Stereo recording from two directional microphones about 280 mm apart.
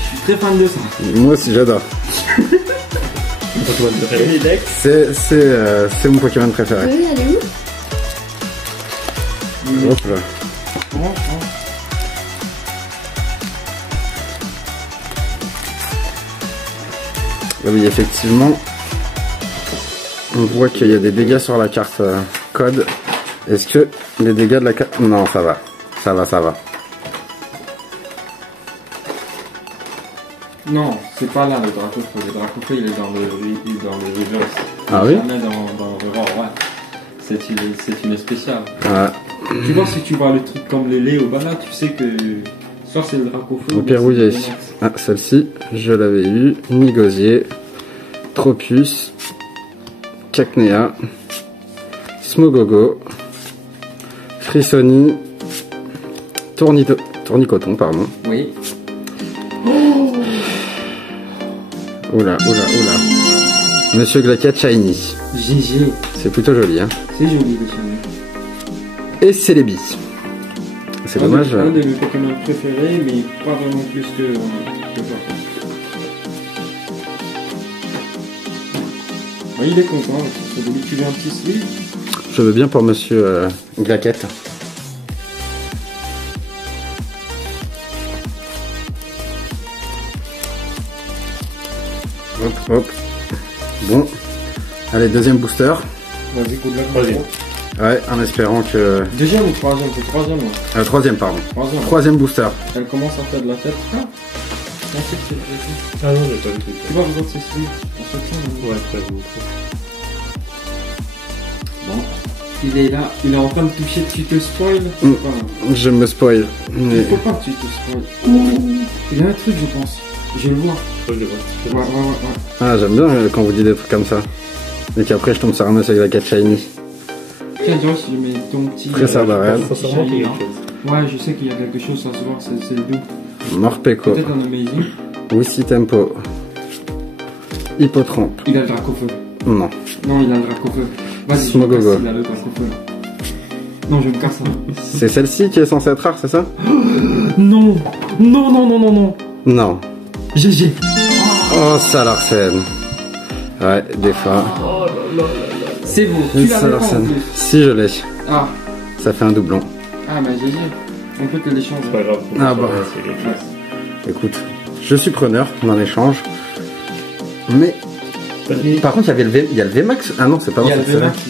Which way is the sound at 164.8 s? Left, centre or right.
Centre.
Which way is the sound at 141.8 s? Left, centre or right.
Centre.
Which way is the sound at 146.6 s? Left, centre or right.
Right.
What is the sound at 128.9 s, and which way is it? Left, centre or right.
Speech, centre.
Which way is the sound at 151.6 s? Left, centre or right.
Centre.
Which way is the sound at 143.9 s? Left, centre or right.
Right.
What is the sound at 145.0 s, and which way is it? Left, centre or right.
Speech, centre.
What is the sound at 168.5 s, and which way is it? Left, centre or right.
Speech, centre.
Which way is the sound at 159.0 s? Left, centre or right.
Centre.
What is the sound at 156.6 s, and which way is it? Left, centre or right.
Speech, centre.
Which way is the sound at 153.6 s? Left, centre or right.
Centre.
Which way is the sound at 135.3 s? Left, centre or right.
Centre.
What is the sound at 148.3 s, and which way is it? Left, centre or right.
Music, right.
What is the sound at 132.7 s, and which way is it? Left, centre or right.
Speech, centre.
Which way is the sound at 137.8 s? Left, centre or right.
Centre.